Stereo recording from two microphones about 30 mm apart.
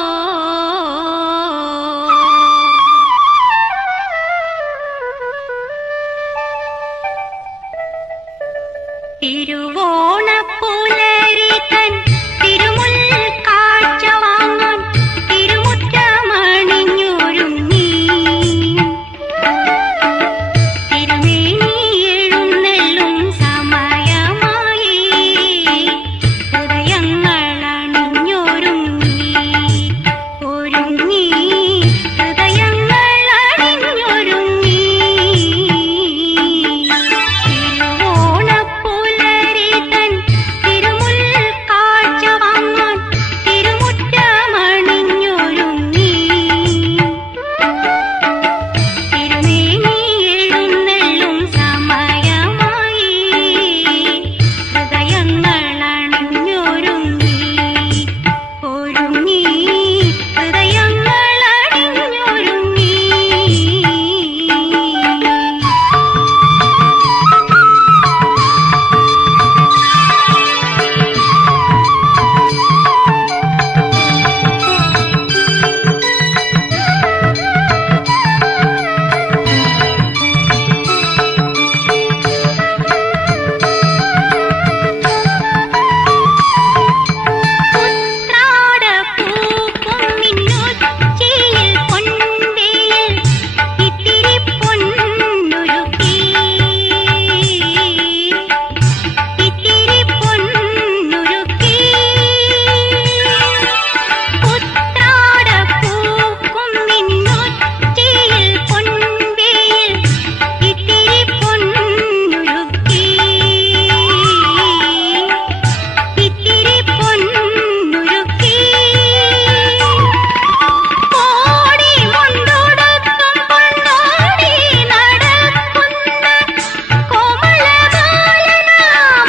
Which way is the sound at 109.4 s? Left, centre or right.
Right.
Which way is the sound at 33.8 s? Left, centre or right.
Left.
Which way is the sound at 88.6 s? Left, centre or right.
Right.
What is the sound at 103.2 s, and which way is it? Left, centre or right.
Music, left.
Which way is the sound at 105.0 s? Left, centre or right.
Right.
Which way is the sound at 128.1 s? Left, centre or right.
Right.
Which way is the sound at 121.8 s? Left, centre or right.
Centre.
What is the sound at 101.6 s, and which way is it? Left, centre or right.
Music of bollywood, right.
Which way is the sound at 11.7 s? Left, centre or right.
Right.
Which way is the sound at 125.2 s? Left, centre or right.
Right.